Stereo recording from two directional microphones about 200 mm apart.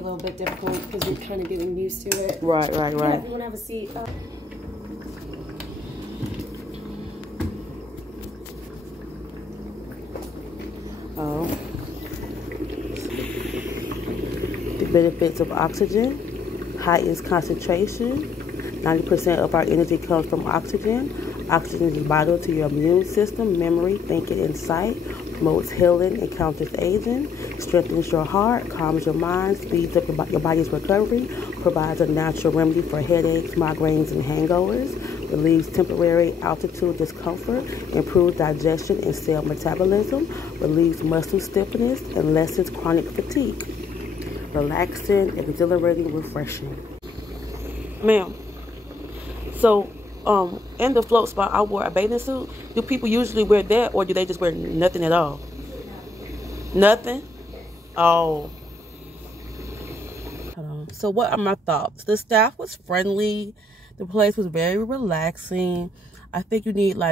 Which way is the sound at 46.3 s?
15° left (ahead or behind).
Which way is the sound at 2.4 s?
25° right (ahead or behind).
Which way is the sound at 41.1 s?
15° left (ahead or behind).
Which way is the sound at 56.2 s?
15° right (ahead or behind).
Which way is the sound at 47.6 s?
10° right (ahead or behind).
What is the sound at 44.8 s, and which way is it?
A woman's voice, 15° left (ahead or behind).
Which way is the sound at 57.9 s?
10° right (ahead or behind).